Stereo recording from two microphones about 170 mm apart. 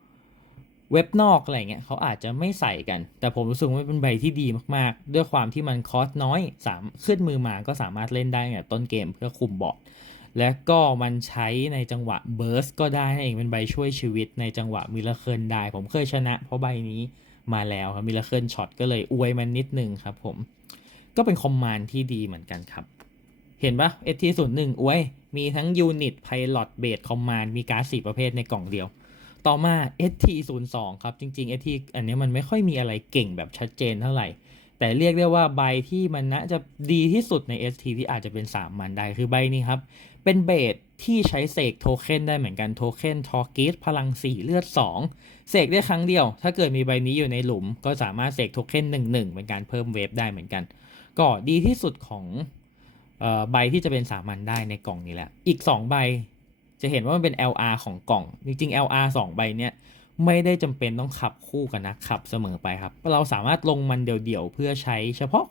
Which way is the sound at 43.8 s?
45° left (ahead or behind).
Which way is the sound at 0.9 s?
40° left (ahead or behind).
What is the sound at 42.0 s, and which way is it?
Speech, 50° left (ahead or behind).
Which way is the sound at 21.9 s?
50° left (ahead or behind).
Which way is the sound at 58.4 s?
50° left (ahead or behind).